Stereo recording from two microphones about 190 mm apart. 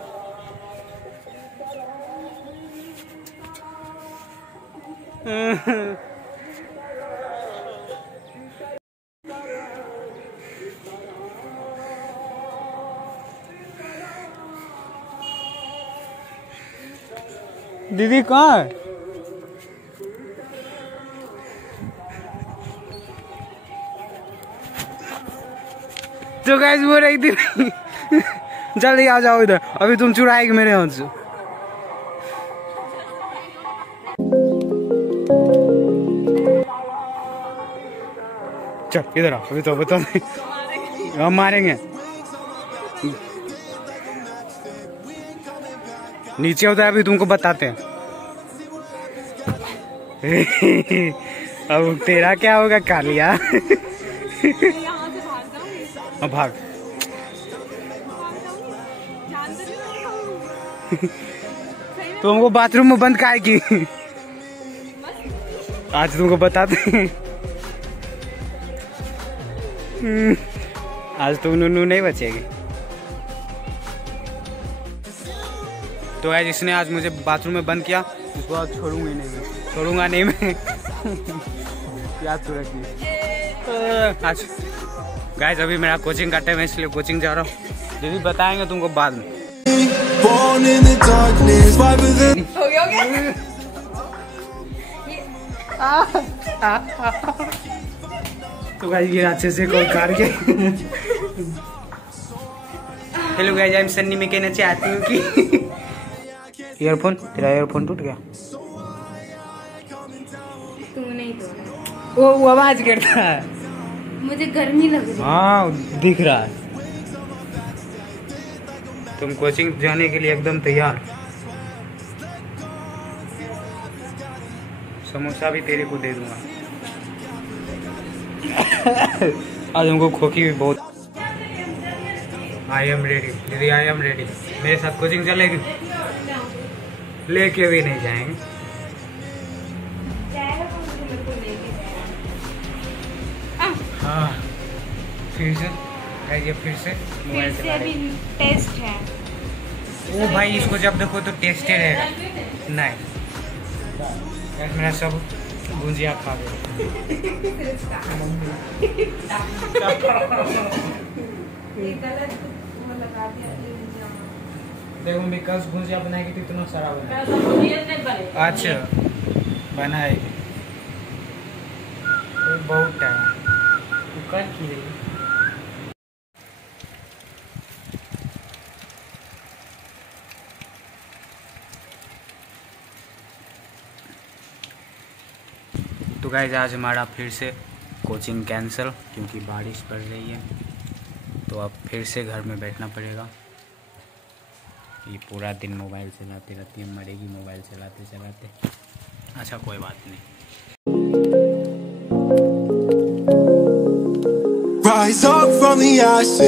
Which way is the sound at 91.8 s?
Centre (ahead or behind).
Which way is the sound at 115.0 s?
Centre (ahead or behind).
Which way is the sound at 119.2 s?
Centre (ahead or behind).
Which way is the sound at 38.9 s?
10° left (ahead or behind).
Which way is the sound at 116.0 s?
40° left (ahead or behind).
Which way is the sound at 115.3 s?
20° left (ahead or behind).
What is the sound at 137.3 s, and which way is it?
Speech, 5° left (ahead or behind).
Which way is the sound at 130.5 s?
Centre (ahead or behind).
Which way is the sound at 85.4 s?
5° left (ahead or behind).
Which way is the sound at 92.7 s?
10° left (ahead or behind).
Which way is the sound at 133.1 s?
15° left (ahead or behind).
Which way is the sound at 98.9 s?
5° right (ahead or behind).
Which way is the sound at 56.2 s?
Centre (ahead or behind).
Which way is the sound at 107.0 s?
15° left (ahead or behind).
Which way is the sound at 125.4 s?
Centre (ahead or behind).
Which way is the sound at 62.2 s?
30° left (ahead or behind).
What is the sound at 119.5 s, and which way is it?
Speech, 20° left (ahead or behind).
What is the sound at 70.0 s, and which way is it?
A man's voice, 5° left (ahead or behind).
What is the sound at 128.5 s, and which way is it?
Speech, 35° left (ahead or behind).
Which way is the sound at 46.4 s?
15° left (ahead or behind).